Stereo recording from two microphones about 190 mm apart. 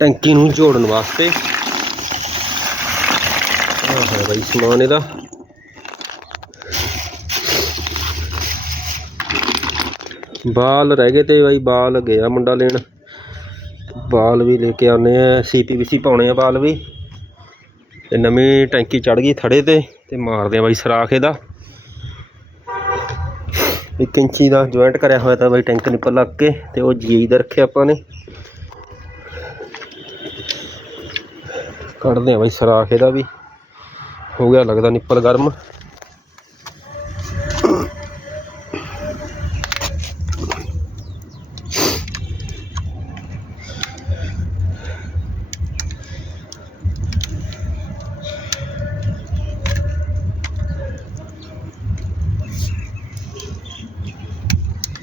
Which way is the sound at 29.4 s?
15° right (ahead or behind).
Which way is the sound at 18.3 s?
Centre (ahead or behind).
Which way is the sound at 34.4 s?
10° right (ahead or behind).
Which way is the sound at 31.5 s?
25° right (ahead or behind).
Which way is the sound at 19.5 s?
Centre (ahead or behind).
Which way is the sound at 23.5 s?
15° right (ahead or behind).